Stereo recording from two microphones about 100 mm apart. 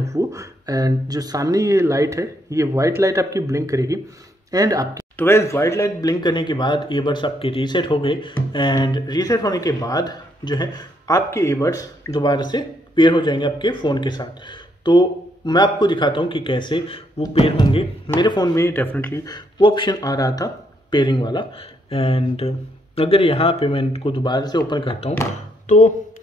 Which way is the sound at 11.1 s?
30° left (ahead or behind).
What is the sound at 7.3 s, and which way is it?
Speech, 70° left (ahead or behind).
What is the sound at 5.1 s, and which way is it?
Speech, 25° left (ahead or behind).